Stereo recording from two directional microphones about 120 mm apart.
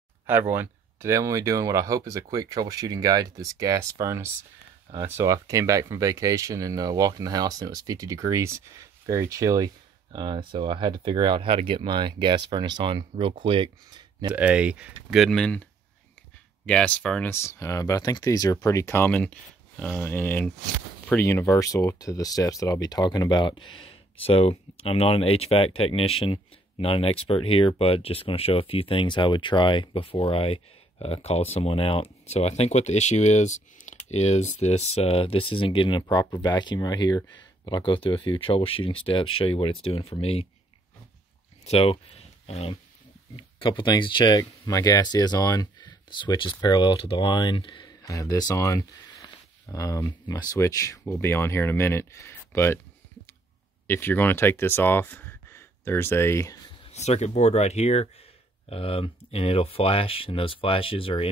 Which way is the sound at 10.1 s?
40° right (ahead or behind).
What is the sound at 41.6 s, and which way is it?
Speech, 50° left (ahead or behind).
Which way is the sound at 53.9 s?
20° left (ahead or behind).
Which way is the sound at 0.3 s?
15° right (ahead or behind).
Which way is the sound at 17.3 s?
25° left (ahead or behind).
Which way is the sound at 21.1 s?
20° left (ahead or behind).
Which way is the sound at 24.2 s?
55° left (ahead or behind).